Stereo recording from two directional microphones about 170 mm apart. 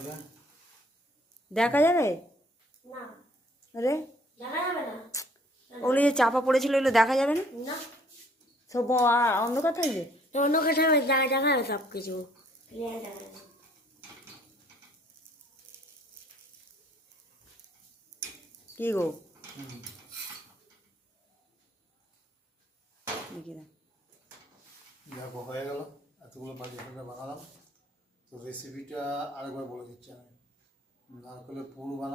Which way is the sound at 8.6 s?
20° left (ahead or behind).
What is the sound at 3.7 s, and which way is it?
Speech, 15° left (ahead or behind).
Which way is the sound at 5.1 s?
20° left (ahead or behind).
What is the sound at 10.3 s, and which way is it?
A woman's voice, 50° left (ahead or behind).